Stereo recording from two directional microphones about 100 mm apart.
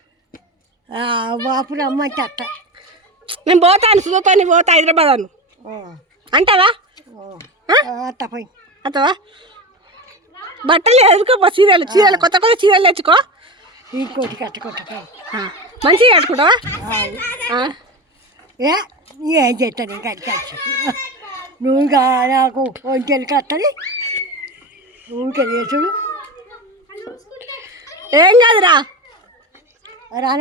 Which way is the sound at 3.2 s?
65° right (ahead or behind).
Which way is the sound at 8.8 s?
50° right (ahead or behind).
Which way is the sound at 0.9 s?
60° right (ahead or behind).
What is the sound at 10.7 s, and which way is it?
Speech, 75° right (ahead or behind).